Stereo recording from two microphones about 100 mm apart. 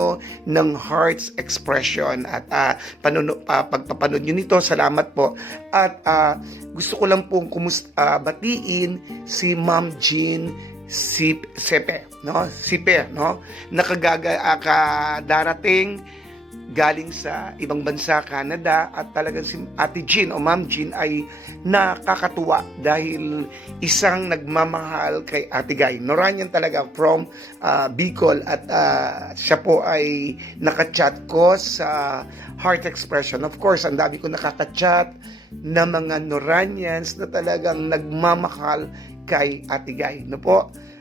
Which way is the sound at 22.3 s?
25° right (ahead or behind).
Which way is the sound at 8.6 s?
30° right (ahead or behind).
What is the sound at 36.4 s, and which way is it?
A man's voice, 20° right (ahead or behind).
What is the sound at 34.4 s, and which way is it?
A man's voice, 40° right (ahead or behind).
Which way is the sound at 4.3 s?
10° right (ahead or behind).